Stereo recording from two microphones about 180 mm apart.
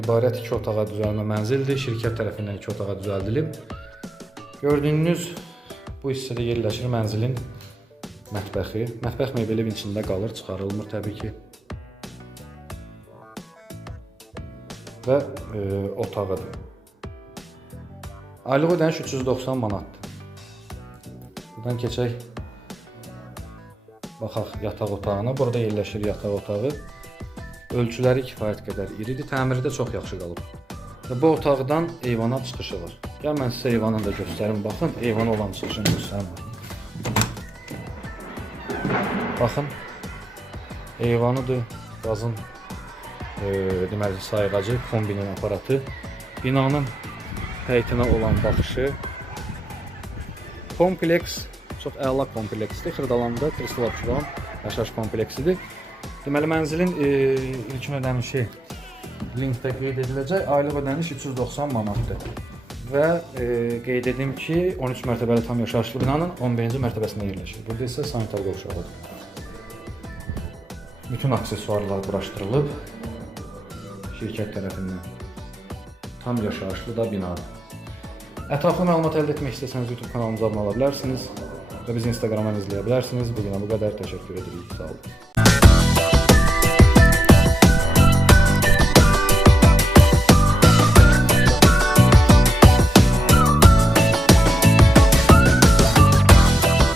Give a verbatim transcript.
İbarət iki otağa düzəlmə mənzildir. Şirkət tərəfindən iki otağa düzəldilib. Gördüyünüz bu hissədə yerləşir mənzilin mətbəxi. Mətbəx mebeli evin içində qalır, çıxarılmır təbii ki. Və e, otağıdır. Aylıq ödəniş üç yüz doxsan manatdır. Buradan keçək. Baxaq yataq otağına. Burada yerləşir yataq otağı. Ölçüləri kifayət qədər iridir. Təmiri də çox yaxşı qalıb. Və bu otaqdan eyvana çıxışı var. Gəl mən sizə eyvanı da göstərim. Baxın, eyvana olan çıxışını göstərim. Baxın, eyvanıdır. Qazın e, deməli sayğacı, kombinin aparatı. Binanın həyətinə olan baxışı. Kompleks, çox əla kompleksdir. Xırdalanda Trislotron yaşayış kompleksidir. Deməli, mənzilin e, ilkin ödənişi linkdə qeyd ediləcək. Aylıq ödəniş üç yüz doxsan manatdır. Və e, qeyd edim ki, on üç mərtəbəli tam yaşayışlı binanın on birinci mərtəbəsində yerləşir. Burada isə sanitar qovşağıdır. Bütün aksesuarlar quraşdırılıb şirkət tərəfindən. Tam yaşayışlı da binadır. Ətraflı məlumat əldə etmək istəsəniz YouTube kanalımıza abunə ola bilərsiniz və bizi Instagramdan izləyə bilərsiniz. Bugünə bu qədər. Təşəkkür edirik. Sağ olun.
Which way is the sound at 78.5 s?
5° left (ahead or behind).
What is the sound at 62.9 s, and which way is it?
Speech, 20° right (ahead or behind).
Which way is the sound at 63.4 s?
15° right (ahead or behind).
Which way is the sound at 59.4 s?
20° right (ahead or behind).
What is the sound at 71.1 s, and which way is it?
Speech, 20° right (ahead or behind).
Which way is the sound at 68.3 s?
20° right (ahead or behind).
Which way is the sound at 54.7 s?
Centre (ahead or behind).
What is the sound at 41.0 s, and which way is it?
Speech, centre (ahead or behind).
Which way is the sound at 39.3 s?
Centre (ahead or behind).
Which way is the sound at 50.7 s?
5° left (ahead or behind).